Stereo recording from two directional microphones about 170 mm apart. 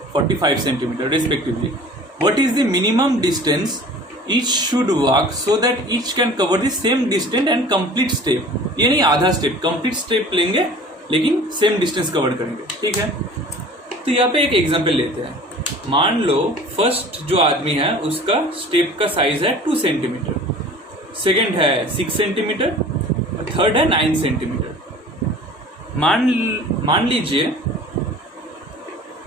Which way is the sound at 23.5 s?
30° right (ahead or behind).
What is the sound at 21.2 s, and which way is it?
Speech, 30° right (ahead or behind).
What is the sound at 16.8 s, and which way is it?
Speech, 35° right (ahead or behind).